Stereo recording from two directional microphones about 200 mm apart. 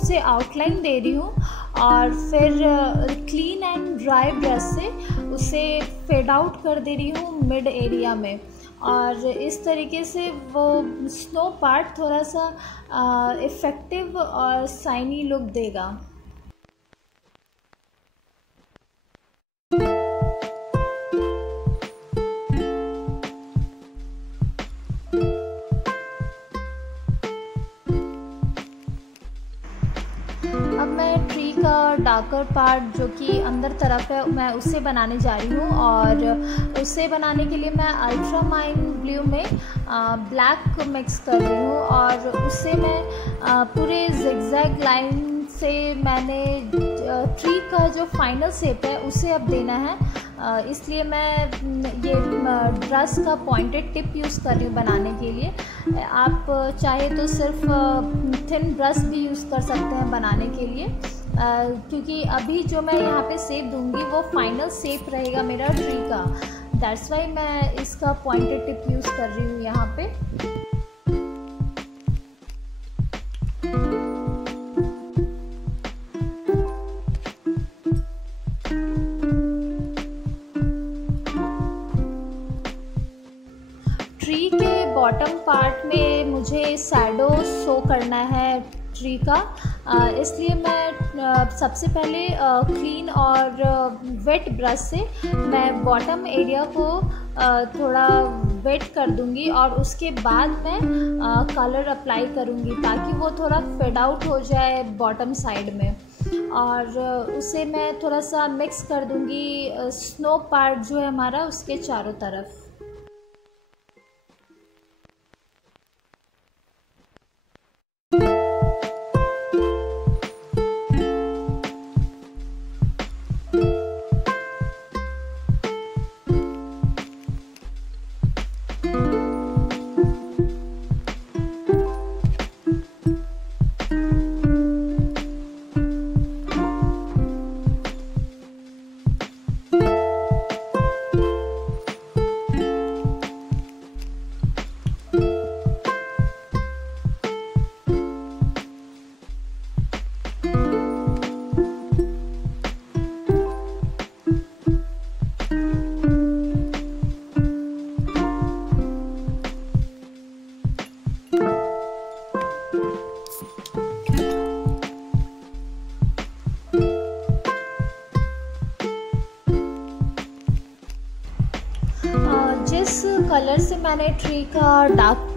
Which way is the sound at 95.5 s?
30° left (ahead or behind).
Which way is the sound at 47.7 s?
25° left (ahead or behind).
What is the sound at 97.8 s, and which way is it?
Speech, 30° left (ahead or behind).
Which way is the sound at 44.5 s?
30° left (ahead or behind).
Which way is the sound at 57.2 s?
25° left (ahead or behind).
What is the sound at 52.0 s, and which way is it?
Music, centre (ahead or behind).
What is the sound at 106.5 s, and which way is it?
A woman's voice, 30° left (ahead or behind).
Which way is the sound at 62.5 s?
30° left (ahead or behind).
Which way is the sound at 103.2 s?
25° left (ahead or behind).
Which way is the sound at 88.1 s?
30° left (ahead or behind).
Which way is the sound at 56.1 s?
30° left (ahead or behind).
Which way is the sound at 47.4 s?
Centre (ahead or behind).